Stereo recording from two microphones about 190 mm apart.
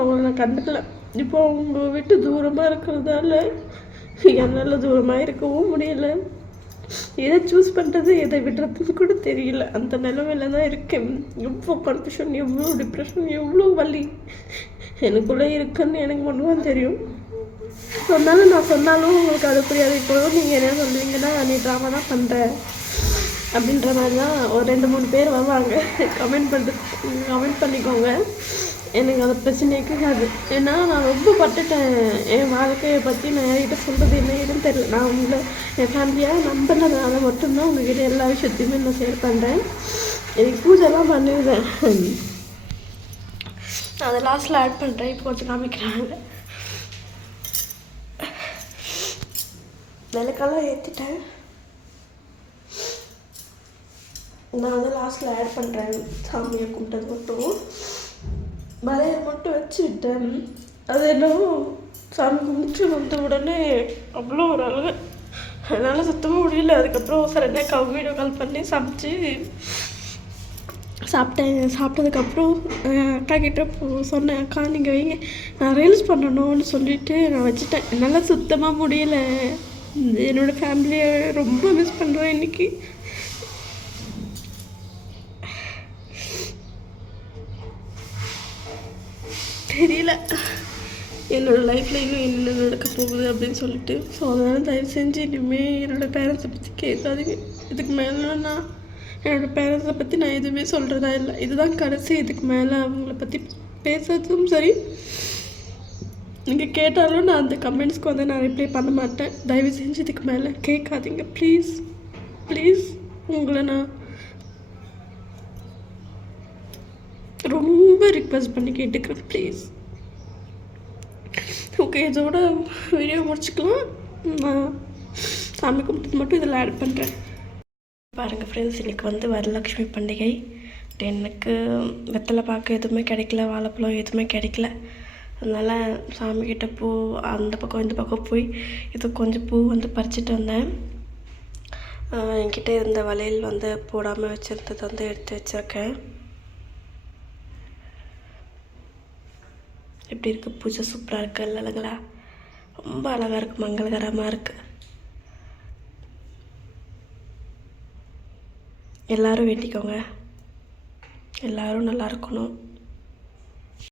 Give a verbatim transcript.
அவங்கள நான் கண்டுக்கல. இப்போ அவங்க விட்டு தூரமாக இருக்கிறதால என்னால் தூரமாக இருக்கவும் முடியல. எதை சூஸ் பண்ணுறது எதை விடுறதுன்னு கூட தெரியல. அந்த நிலைமையில தான் இருக்கேன். எவ்வளோ கன்ஃபியூஷன், எவ்வளோ டிப்ரெஷன், எவ்வளோ வலி எனக்குள்ளே இருக்குன்னு எனக்கு மட்டும் தான் தெரியும். சொன்னாலும் நான் சொன்னாலும் உங்களுக்கு அது புரியாது. இப்போ நீங்கள் என்ன சொல்லுவீங்கன்னா நீ ட்ராமா தான் பண்ணுற அப்படின்ற மாதிரி தான் ஒரு ரெண்டு மூணு பேர் வருவாங்க. கமெண்ட் பண்ணி கமெண்ட் பண்ணிக்கோங்க. எனக்கு அதை பிரச்சனையே கிடையாது. ஏன்னா நான் ரொம்ப பட்டுட்டேன். என் வாழ்க்கையை பற்றி நான் யார்கிட்ட சொல்கிறது என்ன ஏதுன்னு தெரியல. நான் உங்களை என் ஃபேமிலியாக நம்பினதுனால மட்டும்தான் உங்கள்கிட்ட எல்லா விஷயத்தையுமே நான் ஷேர் பண்ணுறேன். எனக்கு பூஜைலாம் பண்ணிடுறேன். அதை லாஸ்ட்டில் ஆட் பண்ணுறேன். இப்போ கொஞ்சம் காமிக்கிறாங்க. விளக்கெல்லாம் ஏற்றிட்டேன். நான் வந்து லாஸ்ட்டில் ஆட் பண்ணுறேன். சாமியை கும்பிட்டது மட்டும் மலையை மட்டும் வச்சு விட்டேன். அது என்னவோ சாமி கும்பிட்டு வந்த உடனே அவ்வளோ ஒரு அழகு. அதனால் சுத்தமாக முடியல. அதுக்கப்புறம் சரண்டாக அவங்க வீடியோ கால் பண்ணி சமைச்சு சாப்பிட்டேன். சாப்பிட்டதுக்கப்புறம் அக்கா கிட்டே போ சொன்னேன், அக்கா நீங்கள் வைங்க நான் ரீல்ஸ் பண்ணணும்னு சொல்லிவிட்டு நான் வச்சுட்டேன். என்னால் சுத்தமாக முடியல. என்னோடய ஃபேமிலியை ரொம்ப மிஸ் பண்ணுறேன் இன்றைக்கி. தெரியல என்னோடய லைஃப்பில் இன்னும் என்ன நடக்க போகுது அப்படின்னு சொல்லிட்டு. ஸோ அதனால் தயவு செஞ்சு இனிமேல் என்னோடய பேரண்ட்ஸை பற்றி கேட்காதீங்க. இதுக்கு மேலே நான் என்னோடய பேரண்ட்ஸை பற்றி நான் எதுவுமே சொல்கிறதா இல்லை. இதுதான் கடைசி. இதுக்கு மேலே அவங்கள பற்றி பேசுறதும் சரி, நீங்கள் கேட்டாலும் நான் அந்த கமெண்ட்ஸ்க்கு வந்து நான் ரிப்ளை பண்ண மாட்டேன். தயவு செஞ்சு இதுக்கு மேலே கேட்காதீங்க ப்ளீஸ் ப்ளீஸ். உங்களை நான் ரொம்ப ரிக்வெஸ்ட் பண்ணி கேட்டுக்கிறேன் ப்ளீஸ். ஓகே, இதோட வீடியோ முடிச்சுக்கலாம். நான் சாமி கும்பிட்டு மட்டும் இதில் ஆட் பண்ணுறேன். பாருங்கள் ஃப்ரெண்ட்ஸ், இன்றைக்கி வந்து வரலட்சுமி பண்டிகை. எனக்கு வெத்தலை பாக்கு எதுவுமே கிடைக்கல, வாழைப்பழம் எதுவுமே கிடைக்கல. அதனால் சாமிக்கிட்ட பூ அந்த பக்கம் இந்த பக்கம் போய் இது கொஞ்சம் பூ வந்து பறிச்சுட்டு வந்தேன். என்கிட்ட இருந்த வளையல் வந்து போடாமல் வச்சுருந்தது வந்து எடுத்து வச்சுருக்கேன். எப்படி இருக்குது பூஜை? சூப்பராக இருக்குது, அழகா ரொம்ப அழகாக இருக்குது, மங்களகரமாக இருக்குது. எல்லோரும் வேண்டிக்கோங்க, எல்லோரும் நல்லா இருக்கணும்.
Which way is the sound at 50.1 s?
5° left (ahead or behind).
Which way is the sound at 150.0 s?
5° left (ahead or behind).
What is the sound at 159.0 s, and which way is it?
A woman's voice, 5° left (ahead or behind).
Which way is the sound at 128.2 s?
5° left (ahead or behind).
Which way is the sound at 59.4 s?
25° left (ahead or behind).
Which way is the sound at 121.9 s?
Centre (ahead or behind).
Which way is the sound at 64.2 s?
Centre (ahead or behind).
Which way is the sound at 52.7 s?
25° left (ahead or behind).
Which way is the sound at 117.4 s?
10° right (ahead or behind).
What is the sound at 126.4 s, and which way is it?
Speech, 5° left (ahead or behind).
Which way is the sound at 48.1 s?
Centre (ahead or behind).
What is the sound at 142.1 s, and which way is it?
A woman's voice, 5° left (ahead or behind).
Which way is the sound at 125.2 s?
15° right (ahead or behind).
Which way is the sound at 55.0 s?
20° left (ahead or behind).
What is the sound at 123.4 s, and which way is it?
Speech, centre (ahead or behind).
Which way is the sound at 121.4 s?
10° right (ahead or behind).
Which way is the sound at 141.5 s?
5° left (ahead or behind).